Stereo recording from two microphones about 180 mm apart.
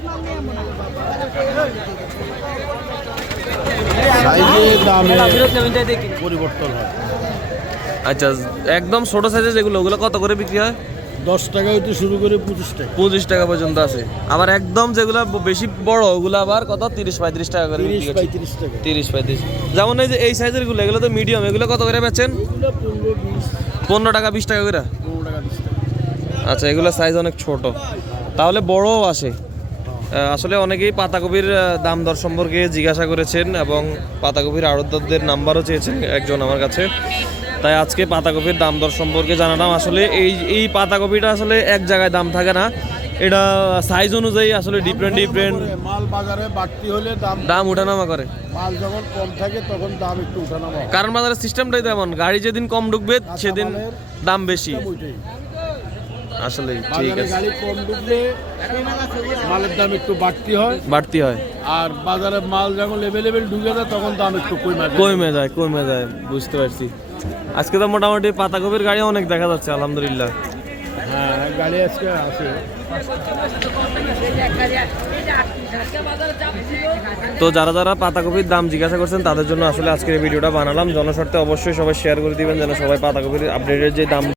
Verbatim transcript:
পরিবর্তন হয়। আচ্ছা, একদম ছোট সাইজের যেগুলো ওগুলো কত করে বিক্রি হয়? দশ টাকা হইতে শুরু করে পঁচিশ টাকা পঁচিশ টাকা পর্যন্ত আছে। আবার একদম যেগুলো বেশি বড় ওগুলো আবার কত তিরিশ পঁয়ত্রিশ টাকা করে বিক্রি হয়। তিরিশ পঁয়ত্রিশ। যেমন এই যে এই সাইজের গুলো এগুলো তো মিডিয়াম, এগুলো কত করে বেচেন? পনেরো টাকা বিশ টাকা করে। আচ্ছা, এগুলো সাইজ অনেক ছোট, তাহলে বড়ও আসে। আসলে অনেকেই পাতাকপির দাম দর সম্পর্কে জিজ্ঞাসা করেছেন এবং পাতাকপির আড়তদারদের নাম্বারও চেয়েছেন একজন আমার কাছে, তাই আজকে পাতাকপির দাম দর সম্পর্কে জানালাম। আসলে এই এই পাতাকপিটা আসলে এক জায়গায় দাম থাকে না, এটা সাইজ অনুযায়ী আসলে ডিফারেন্ট ডিফারেন্ট মাল বাজারে বাড়তি হলে দাম দাম ওঠানামা করে, মাল যখন কম থাকে তখন দাম একটু ওঠানামা, কারণ বাজারের সিস্টেমটাই তেমন, গাড়ি যেদিন কম ঢুকবে সেদিন দাম বেশি। আসলে ঠিক আছে, গাড়ি কম ঢুকলে মালের দাম একটু বাড়তি হয় বাড়তি হয় আর বাজারে মাল যখন লেভেলেবেল ঢুকে যায় তখন দাম একটু কমে যায় কমে যায় কমে যায় বুঝতে পারছি। আজকে তো মোটামুটি পাতাকপির গাড়ি অনেক দেখা যাচ্ছে আলহামদুলিল্লাহ। হ্যাঁ, গাড়ি আজকে আছে। তো যারা যারা পাতাকপির দাম জিজ্ঞাসা করছেন তাদের জন্য আসলে আজকের এই ভিডিওটা বানালাম। জনস্বার্থে অবশ্যই সবাই শেয়ার করে দিবেন যেন সবাই পাতাকপির আপডেটের যে দাম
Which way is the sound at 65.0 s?
10° left (ahead or behind).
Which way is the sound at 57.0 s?
30° left (ahead or behind).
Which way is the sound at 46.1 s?
20° left (ahead or behind).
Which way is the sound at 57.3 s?
65° left (ahead or behind).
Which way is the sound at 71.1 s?
35° right (ahead or behind).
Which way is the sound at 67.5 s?
15° left (ahead or behind).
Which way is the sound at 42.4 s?
10° left (ahead or behind).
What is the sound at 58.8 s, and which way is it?
A man's voice, 35° left (ahead or behind).